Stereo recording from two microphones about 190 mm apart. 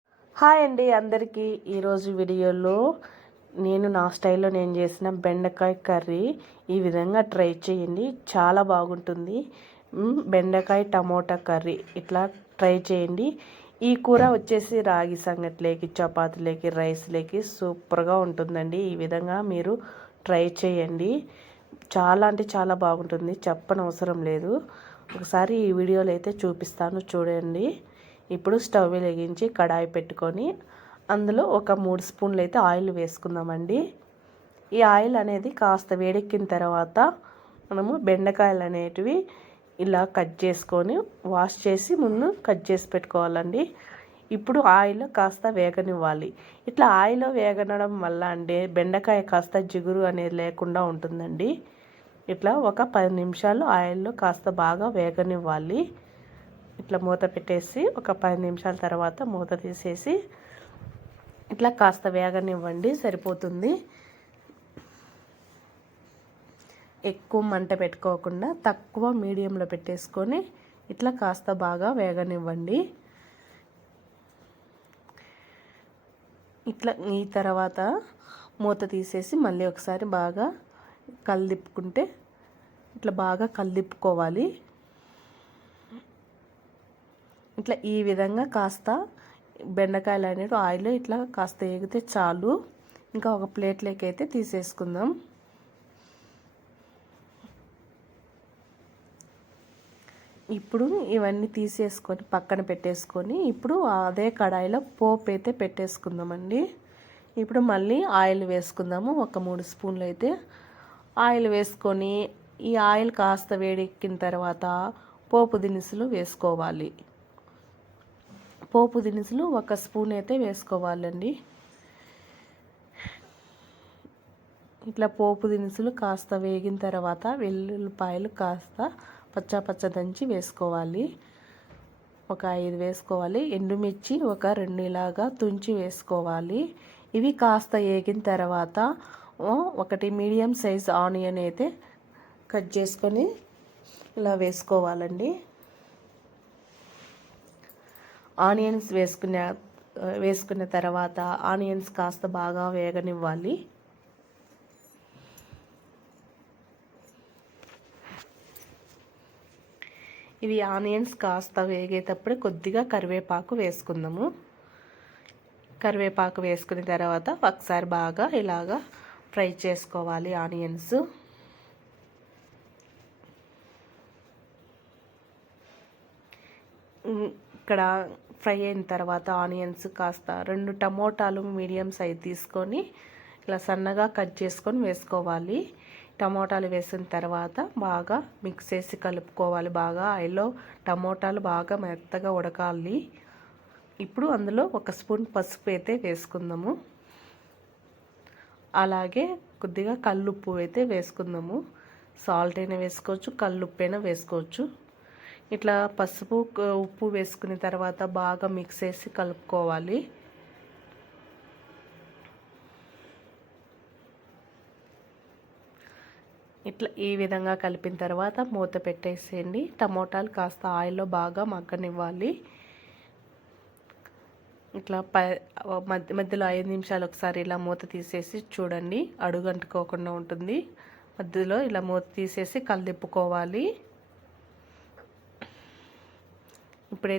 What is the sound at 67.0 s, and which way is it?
A woman's voice, 15° right (ahead or behind).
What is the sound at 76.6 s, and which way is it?
A woman's voice, 10° right (ahead or behind).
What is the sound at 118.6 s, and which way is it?
A woman's voice, 10° right (ahead or behind).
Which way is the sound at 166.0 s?
5° right (ahead or behind).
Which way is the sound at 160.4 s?
5° right (ahead or behind).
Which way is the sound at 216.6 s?
5° right (ahead or behind).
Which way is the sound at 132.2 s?
10° right (ahead or behind).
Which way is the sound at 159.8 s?
10° right (ahead or behind).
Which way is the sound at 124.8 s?
10° right (ahead or behind).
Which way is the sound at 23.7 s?
Centre (ahead or behind).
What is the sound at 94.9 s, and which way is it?
A woman's voice, 10° right (ahead or behind).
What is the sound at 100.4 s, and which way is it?
A woman's voice, 10° right (ahead or behind).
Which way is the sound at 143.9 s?
20° right (ahead or behind).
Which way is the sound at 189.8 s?
10° right (ahead or behind).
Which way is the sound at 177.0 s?
5° right (ahead or behind).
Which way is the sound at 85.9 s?
5° right (ahead or behind).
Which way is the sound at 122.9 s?
10° right (ahead or behind).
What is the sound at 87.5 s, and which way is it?
A woman's voice, 10° right (ahead or behind).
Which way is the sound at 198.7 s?
10° right (ahead or behind).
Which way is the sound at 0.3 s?
15° right (ahead or behind).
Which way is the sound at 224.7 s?
5° right (ahead or behind).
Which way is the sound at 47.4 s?
5° right (ahead or behind).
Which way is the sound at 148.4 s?
5° right (ahead or behind).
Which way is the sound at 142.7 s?
40° right (ahead or behind).